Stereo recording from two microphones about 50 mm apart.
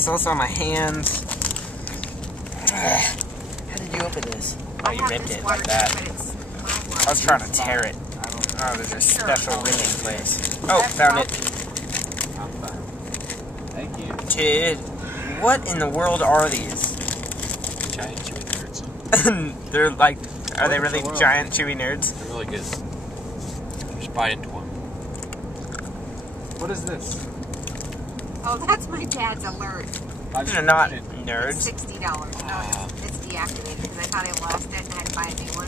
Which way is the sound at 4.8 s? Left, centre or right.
Centre.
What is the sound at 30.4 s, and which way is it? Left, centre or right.
Speech, left.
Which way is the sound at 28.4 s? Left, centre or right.
Right.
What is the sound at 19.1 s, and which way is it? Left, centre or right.
Speech, left.